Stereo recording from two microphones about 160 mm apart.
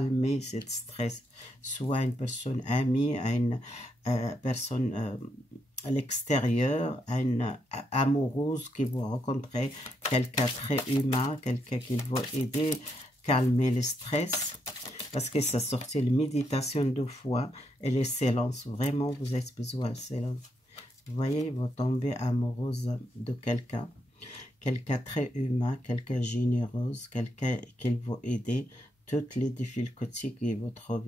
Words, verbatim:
calmer ce stress, soit une personne amie, une euh, personne euh, à l'extérieur, une euh, amoureuse qui vous rencontrez, quelqu'un très humain, quelqu'un qui va aider à calmer le stress. Parce que ça sortit la méditation deux fois et le silence. Vraiment, vous avez besoin de silence. Vous voyez, vous tombez amoureuse de quelqu'un. Quelqu'un très humain, quelqu'un généreux, quelqu'un qui va aider toutes les difficultés que vous trouvez.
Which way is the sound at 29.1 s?
50° left (ahead or behind).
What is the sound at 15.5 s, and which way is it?
Speech, 45° left (ahead or behind).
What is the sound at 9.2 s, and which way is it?
Speech, 45° left (ahead or behind).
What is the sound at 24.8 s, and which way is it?
Speech, 50° left (ahead or behind).